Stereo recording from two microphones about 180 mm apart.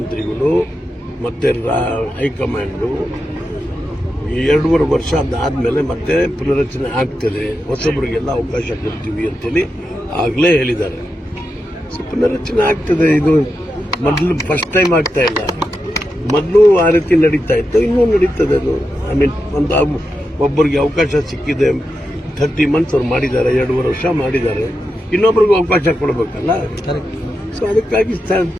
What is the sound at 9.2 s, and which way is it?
A man's voice, 10° left (ahead or behind).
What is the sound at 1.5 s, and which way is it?
A man's voice, 10° left (ahead or behind).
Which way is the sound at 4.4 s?
Centre (ahead or behind).